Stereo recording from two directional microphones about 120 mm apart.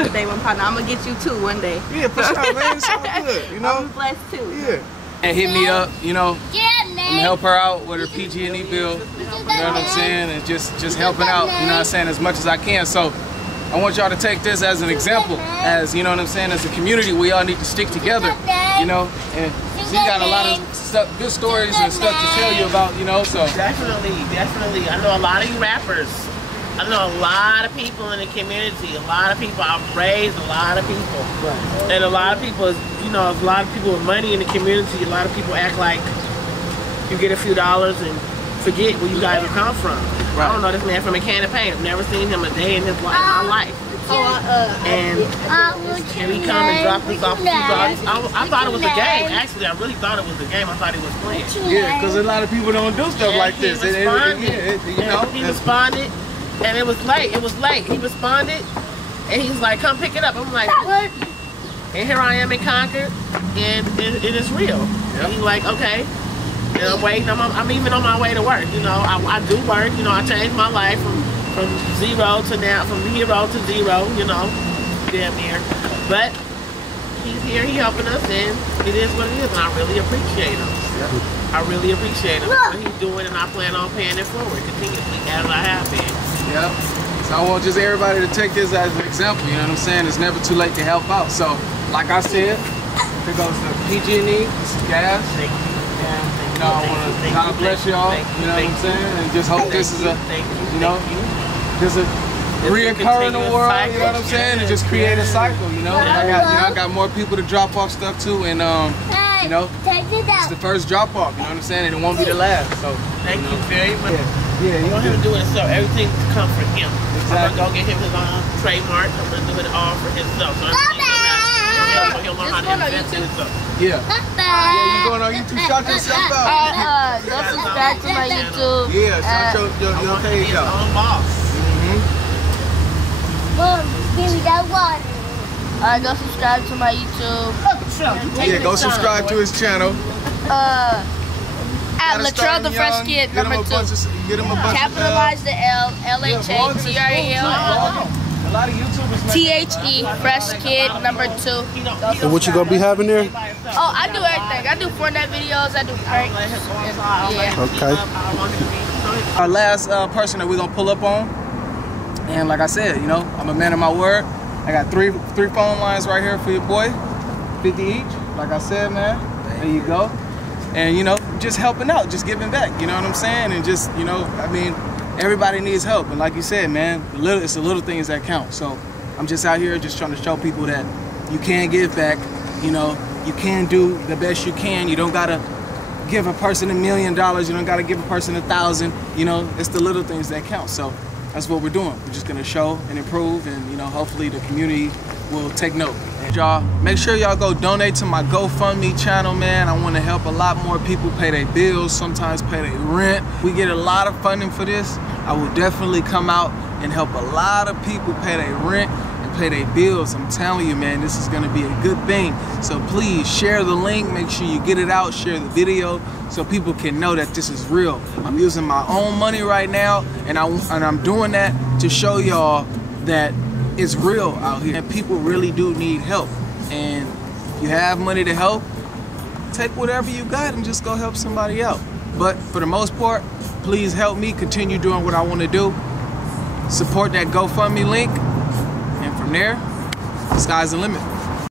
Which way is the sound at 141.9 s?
Centre (ahead or behind).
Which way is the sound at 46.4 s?
5° left (ahead or behind).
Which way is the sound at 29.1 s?
Centre (ahead or behind).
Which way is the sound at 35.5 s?
10° left (ahead or behind).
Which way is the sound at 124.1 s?
Centre (ahead or behind).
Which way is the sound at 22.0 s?
5° left (ahead or behind).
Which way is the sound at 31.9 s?
5° left (ahead or behind).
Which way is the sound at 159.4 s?
5° left (ahead or behind).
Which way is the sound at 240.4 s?
Centre (ahead or behind).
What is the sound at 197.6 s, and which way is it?
Speech, centre (ahead or behind).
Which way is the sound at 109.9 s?
25° left (ahead or behind).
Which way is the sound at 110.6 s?
Centre (ahead or behind).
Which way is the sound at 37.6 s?
5° left (ahead or behind).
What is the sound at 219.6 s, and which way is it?
Speech, centre (ahead or behind).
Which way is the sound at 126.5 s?
Centre (ahead or behind).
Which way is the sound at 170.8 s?
5° left (ahead or behind).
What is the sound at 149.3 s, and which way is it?
Speech, centre (ahead or behind).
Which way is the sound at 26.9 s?
Centre (ahead or behind).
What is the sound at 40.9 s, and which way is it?
Speech, 5° left (ahead or behind).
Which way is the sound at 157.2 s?
5° left (ahead or behind).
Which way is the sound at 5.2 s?
5° left (ahead or behind).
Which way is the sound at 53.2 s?
5° left (ahead or behind).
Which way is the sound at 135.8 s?
Centre (ahead or behind).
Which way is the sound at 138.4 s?
Centre (ahead or behind).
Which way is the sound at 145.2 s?
5° left (ahead or behind).